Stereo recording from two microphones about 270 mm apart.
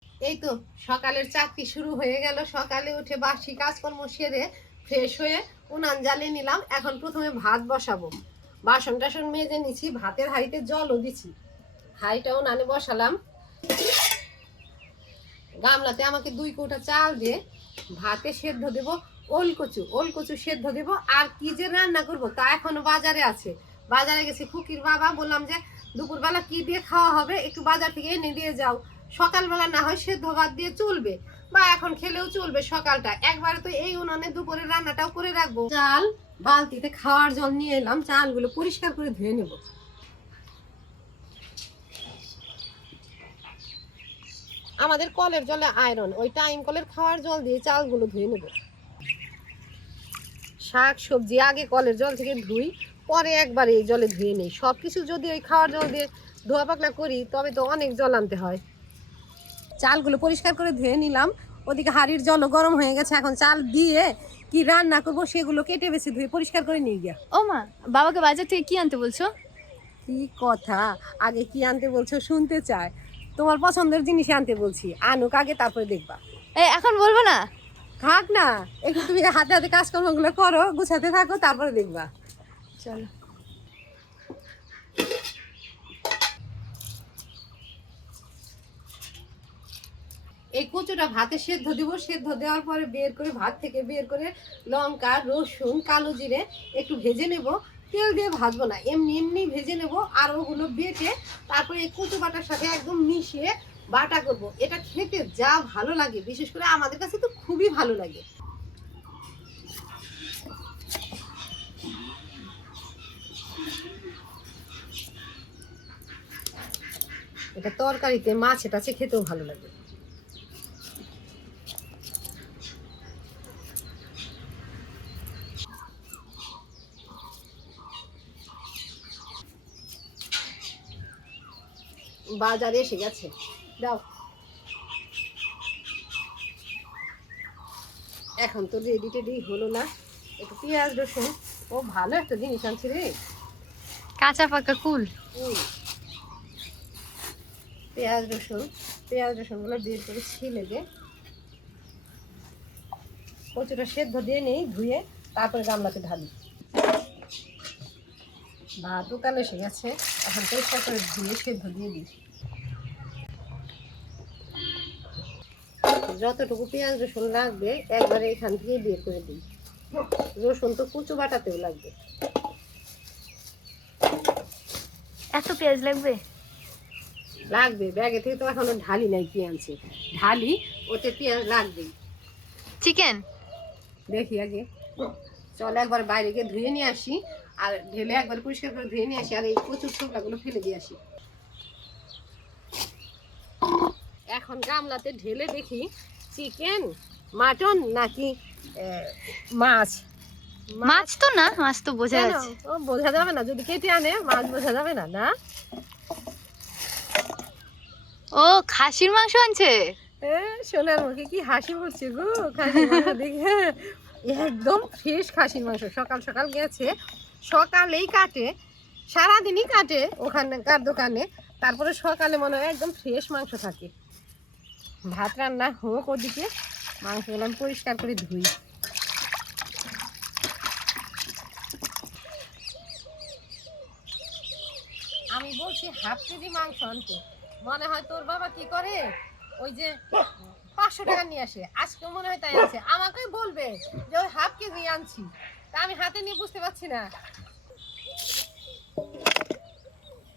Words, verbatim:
এই তো সকালের চাকরি শুরু হয়ে গেল। সকালে উঠে বাসি কাজকর্ম সেরে ফ্রেশ হয়ে উনান জ্বালিয়ে নিলাম। এখন প্রথমে ভাত বসাবো। বাসন টাসন মেজে নিছি, ভাতের হাঁড়িতে জলও দিছি। হাঁড়িটা উনানে বসালাম। গামলাতে আমাকে দুই কৌটা চাল দিয়ে ভাতে সেদ্ধ দেব ওল কচু, ওল কচু সেদ্ধ দেব। আর কি যে রান্না করব তা এখনো বাজারে আছে। বাজারে গেছি খুকির বাবা, বললাম যে দুপুরবেলা কি দিয়ে খাওয়া হবে একটু বাজার থেকে এনে দিয়ে যাও। সকালবেলা না হয় সেদ্ধ ভাত দিয়ে চলবে, বা এখন খেলেও চলবে সকালটা। একবারে তো এই উনানে দুপুরের রান্নাটাও করে রাখবো। চাল বালতিতে খাওয়ার জল নিয়ে এলাম, চালগুলো পরিষ্কার করে ধুয়ে নেব। আমাদের কলের জলে আয়রন, ওই টাইম কলের খাওয়ার জল দিয়ে চালগুলো ধুয়ে নেব। শাক সবজি আগে কলের জল থেকে ধুই, পরে একবার এই জলে ধুয়ে নেই। সব কিছু যদি ওই খাওয়ার জল দিয়ে ধোয়া পাকলা করি তবে তো অনেক জল আনতে হয়। চালগুলো পরিষ্কার করে ধুয়ে নিলাম। ওদিকে হাঁড়ির জলও গরম হয়ে গেছে। এখন চাল দিয়ে কি রান্না করবো সেগুলো কেটে বেছে ধুয়ে পরিষ্কার করে নিয়ে গিয়া। ও মা, বাবাকে বাজার থেকে কি আনতে বলছো? কি কথা, আগে কি আনতে বলছো শুনতে চায়? তোমার পছন্দের জিনিস আনতে বলছি, আনুক আগে তারপরে দেখবা। এই এখন বলবো না, থাক না, একটু তুমি হাতে হাতে কাজকর্মগুলো করো, গুছাতে থাকো, তারপরে দেখবা। চলো। এই কচুটা ভাতে সেদ্ধ দিব। সেদ্ধ দেওয়ার পরে বের করে ভাত থেকে বের করে লঙ্কা রসুন কালো জিরে একটু ভেজে নেব। তেল দিয়ে ভাজবো না, এমনি এমনি ভেজে নেব। আর ওগুলো বেটে তারপরে এই কচু বাটার সাথে একদম মিশিয়ে বাটা করব। এটা খেতে যা ভালো লাগে, বিশেষ করে আমাদের কাছে তো খুবই ভালো লাগে। এটা তরকারিতে মাছে টাছে খেতেও ভালো লাগে। বাজারে এসে গেছে, দাও। এখন তো রেডি টেডি হলো না, একটু পেঁয়াজ রসুন। ও ভালো একটা জিনিস আনছি রে, কাঁচা পাকা কুল। পেঁয়াজ রসুন পেঁয়াজ রসুন গুলো বের করে ছিলে দে। কচুটা সেদ্ধ দিয়ে নেই, ধুয়ে তারপরে গামলাতে ঢালি। ভাত উতাল এসে গেছে, এখন পরিষ্কার করে ধুয়ে সেদ্ধ দিয়ে দিই। যতটুকু পেঁয়াজ রসুন লাগবে একবারে এখান থেকে বের করে দিই। রসুন তো কুচু বাটাতেও লাগবে। এত পেঁয়াজ লাগবে? লাগবে, ব্যাগে থেকে তো এখনো ঢালি নাই পেঁয়াজ, ঢালি ওতে পেঁয়াজ লাগবে। চিকেন দেখি আগে, চল একবার বাইরে গিয়ে ধুয়ে নিয়ে আসি, আর ঢেলে একবার পরিষ্কার করে ধুয়ে নিয়ে আসি, আর এই কচুর ছোকলাগুলো ফেলে দিয়ে আসি। এখন গামলাতে ঢেলে দেখি চিকেন মাটন নাকি মাছ। মাছ তো না, মাছ তো বোঝা যাচ্ছে। ও বোঝা যাবে না, যদি কেটে আনে মাছ বোঝা যাবে না। না, ও খাসির মাংস আনছে। সোনার মুখে কি হাসি পড়ছে গো খাসির মাংস দেখে। একদম ফ্রেশ খাসির মাংস, সকাল সকাল গেছে, সকালেই কাটে, সারাদিনই কাটে ওখানকার দোকানে। তারপরে সকালে মনে হয় একদম ফ্রেশ মাংস থাকে। ভাত রান্না হোক, ওদিকে মাংসগুলো আমি পরিষ্কার করে ধুই। আমি বলছি হাফ কেজি মাংস আনতে, মনে হয় তোর বাবা কি করে, ওই যে পাঁচশো টাকা নিয়ে আসে। আজকে মনে হয় তাই আছে, আমাকেই বলবে যে ওই হাফ কেজি আনছি, তা আমি হাতে নিয়ে বুঝতে পারছি না।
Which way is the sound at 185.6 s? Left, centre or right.
Centre.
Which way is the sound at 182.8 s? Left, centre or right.
Centre.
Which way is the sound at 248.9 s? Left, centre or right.
Centre.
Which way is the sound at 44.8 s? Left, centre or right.
Centre.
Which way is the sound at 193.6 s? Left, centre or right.
Centre.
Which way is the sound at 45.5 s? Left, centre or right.
Centre.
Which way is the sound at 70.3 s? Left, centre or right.
Centre.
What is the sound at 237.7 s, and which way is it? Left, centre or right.
A woman's voice, centre.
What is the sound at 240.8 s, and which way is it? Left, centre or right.
A woman's voice, centre.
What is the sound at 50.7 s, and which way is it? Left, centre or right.
Speech, centre.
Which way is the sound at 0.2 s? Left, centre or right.
Centre.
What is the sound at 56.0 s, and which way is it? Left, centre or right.
Speech, centre.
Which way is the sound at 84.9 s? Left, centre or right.
Centre.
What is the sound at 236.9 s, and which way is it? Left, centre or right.
Speech, left.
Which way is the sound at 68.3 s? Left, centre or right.
Centre.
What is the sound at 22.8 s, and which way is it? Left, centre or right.
A woman's voice, centre.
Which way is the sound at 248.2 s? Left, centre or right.
Centre.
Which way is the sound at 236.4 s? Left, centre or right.
Centre.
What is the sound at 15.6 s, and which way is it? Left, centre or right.
Speech, centre.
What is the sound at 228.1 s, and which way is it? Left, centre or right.
Water, centre.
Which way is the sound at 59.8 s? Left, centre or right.
Centre.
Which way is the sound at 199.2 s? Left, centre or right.
Centre.